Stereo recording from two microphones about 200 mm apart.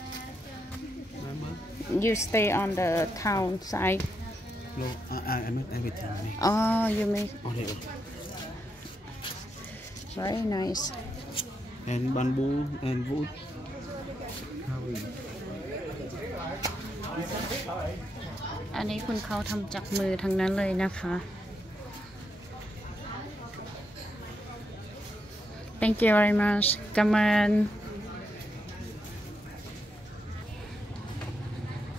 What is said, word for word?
You stay on the town side. No, I, I make everything. Oh, you make. Okay. Very nice. And bamboo and wood.อันนี้คุณเขาทำจากมือทั้งนั้นเลยนะคะ Thank you very much. Come on.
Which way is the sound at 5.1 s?
50° left (ahead or behind).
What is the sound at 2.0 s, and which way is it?
A woman's voice, 15° left (ahead or behind).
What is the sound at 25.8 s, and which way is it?
A woman's voice, 10° left (ahead or behind).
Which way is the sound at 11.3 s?
35° left (ahead or behind).